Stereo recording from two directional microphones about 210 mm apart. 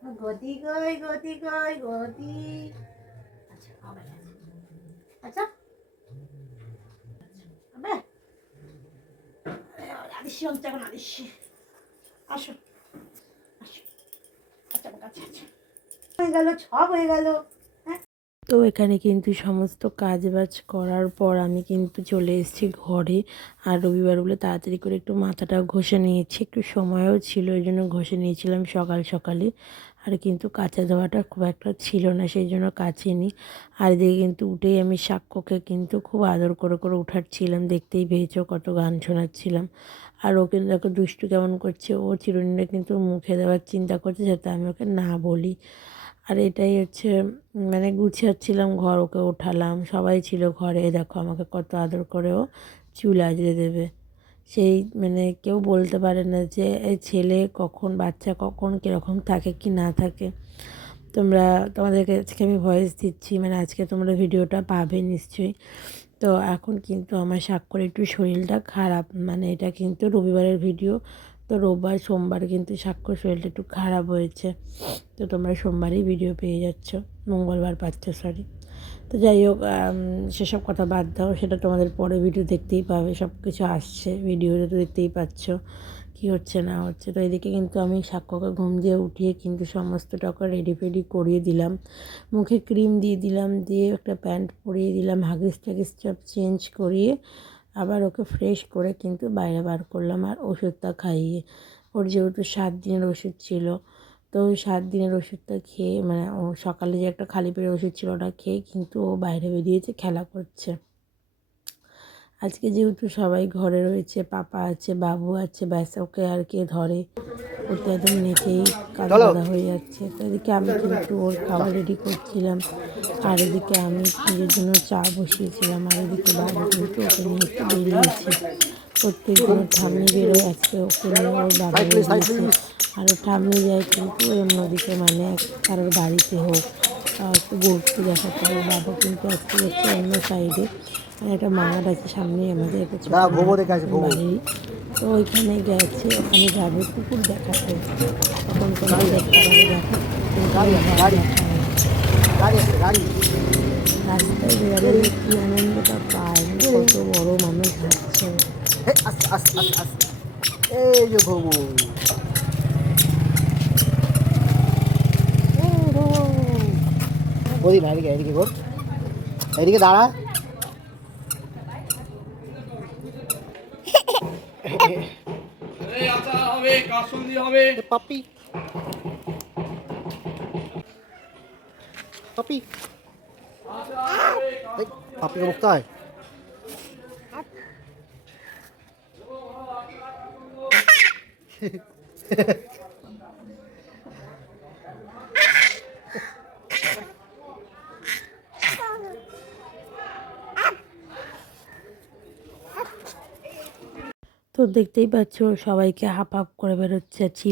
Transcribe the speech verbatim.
ગોતી ગઈ ગોતી ગઈ ગોતી અચ્છા હવે અચ્છા હવે આદિશી ઓમ ચાકન આદિશી আসো আসো আচ্ছা কাছে আছে হয়ে গেল সব হয়ে গেল। তো এখানে কিন্তু সমস্ত কাজবাজ করার পর আমি কিন্তু চলে এসেছি ঘরে। আর রবিবার বলে তাড়াতাড়ি করে একটু মাথাটা ঘষে নিয়েছি, একটু সময়ও ছিল ওই জন্য ঘষে নিয়েছিলাম সকাল সকালে। আর কিন্তু কাঁচা ধোয়াটা খুব একটা ছিল না, সেই জন্য কাচিনি। আর এদিকে কিন্তু উঠেই আমি সাক্ষ্যকে কিন্তু খুব আদর করে করে উঠাচ্ছিলাম, দেখতেই পেয়েছো কত গান শোনাচ্ছিলাম। আর ও কিন্তু দেখো দুষ্টু কেমন করছে, ও চিরুনিটা কিন্তু মুখে দেওয়ার চিন্তা করছে যাতে আমি ওকে না বলি। আর এটাই হচ্ছে মানে গুছিয়েছিলাম ঘর, ওকে ওঠালাম, সবাই ছিল ঘরে। দেখো আমাকে কত আদর করে ও চুল আজড়ে দেবে। সেই মানে কেউ বলতে পারে না যে এই ছেলে কখন বাচ্চা কখন কীরকম থাকে কি না থাকে। তোমরা তোমাদেরকে আজকে আমি ভয়েস দিচ্ছি, মানে আজকে তোমরা ভিডিওটা পাবে নিশ্চয়ই। তো এখন কিন্তু আমার স্বাক্ষর একটু শরীরটা খারাপ, মানে এটা কিন্তু রবিবারের ভিডিও। তো রোববার সোমবার কিন্তু স্বাক্ষর শরীরটা একটু খারাপ হয়েছে, তো তোমরা সোমবারই ভিডিও পেয়ে যাচ্ছ, মঙ্গলবার পাচ্ছ সরি। তো যাই হোক সেসব কথা বাদ দাও, সেটা তোমাদের পরে ভিডিও দেখতেই পাবে, সব কিছু আসছে ভিডিওতে তো দেখতেই পাচ্ছ কী হচ্ছে না হচ্ছে। তো এদিকে কিন্তু আমি সাক্ষ্যকে ঘুম দিয়ে উঠিয়ে কিন্তু সমস্ত টাকা রেডি ফেডি করিয়ে দিলাম, মুখে ক্রিম দিয়ে দিলাম, দিয়ে একটা প্যান্ট পরিয়ে দিলাম, হাগিস টাগিস সব চেঞ্জ করিয়ে আবার ওকে ফ্রেশ করে কিন্তু বাইরে বার করলাম আর ওষুধটা খাইয়ে। ওর যেহেতু সাত দিনের ওষুধ ছিল, তো সাত দিনের ওষুধটা খেয়ে মানে ও সকালে যে একটা খালি পেটের ওষুধ ছিল ওটা খেয়ে কিন্তু ও বাইরে বেরিয়েছে, খেলা করছে। আজকে যেহেতু সবাই ঘরে রয়েছে, পাপা আছে, বাবু আছে, ব্যাস ওকে আর কে ধরে, ওতে একদম নেচেই কাদা হয়ে যাচ্ছে। তো এদিকে আমি কিন্তু ওর খাবার রেডি করছিলাম, আর এদিকে আমি নিজের জন্য চা বসিয়েছিলাম। আর এদিকে বাবু কিন্তু ওকে নিয়ে একটু বেরিয়েছি, প্রত্যেক দিন ঠাম্মি বেরোয়, আজকে ওকে নিয়ে ওর বাবা বেরিয়েছে। আর ঠাম্মি যায় কিন্তু অন্যদিকে, মানে কারোর বাড়িতে হোক একটু ঘুরতে দেখাতে হোক। বাবা কিন্তু আজকে হচ্ছে অন্য সাইডে, একটা মাঠ আছে সামনে আমাদের একটা ছোট বাড়ি, তো ওইখানে গেছে, ওখানে যাবে কুকুর দেখাতে। তখন তোমার দেখা রাস্তায় বেরোলে কি আনন্দটা পায়, কত বড় মানুষ যাচ্ছে। এই যে ঘুমো ওই না, এদিকে এদিকে ঘোর, এদিকে দাঁড়া। পাপি পাপি পাপিকে মুক্ত হয়। তো দেখতেই পাচ্ছ সবাইকে হাফ হাফ করে বেরোচ্ছে।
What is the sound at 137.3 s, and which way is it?
Speech, centre (ahead or behind).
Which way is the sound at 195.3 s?
15° right (ahead or behind).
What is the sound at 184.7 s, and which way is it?
Speech, 20° right (ahead or behind).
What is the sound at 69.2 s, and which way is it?
A woman's voice, 40° right (ahead or behind).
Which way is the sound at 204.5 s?
40° right (ahead or behind).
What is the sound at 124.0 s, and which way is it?
Speech, 10° right (ahead or behind).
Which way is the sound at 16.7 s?
25° right (ahead or behind).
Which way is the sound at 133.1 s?
Centre (ahead or behind).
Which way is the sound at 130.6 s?
10° left (ahead or behind).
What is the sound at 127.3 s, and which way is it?
Speech, 5° left (ahead or behind).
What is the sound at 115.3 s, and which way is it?
Speech, 25° right (ahead or behind).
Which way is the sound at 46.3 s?
40° right (ahead or behind).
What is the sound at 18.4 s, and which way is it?
Speech, 45° right (ahead or behind).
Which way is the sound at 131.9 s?
15° right (ahead or behind).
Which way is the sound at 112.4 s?
30° right (ahead or behind).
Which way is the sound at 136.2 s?
5° right (ahead or behind).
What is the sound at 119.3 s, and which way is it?
Speech, 25° right (ahead or behind).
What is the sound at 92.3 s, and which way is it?
Speech, 25° right (ahead or behind).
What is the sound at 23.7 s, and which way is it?
Speech, 40° right (ahead or behind).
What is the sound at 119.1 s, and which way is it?
Speech, 5° right (ahead or behind).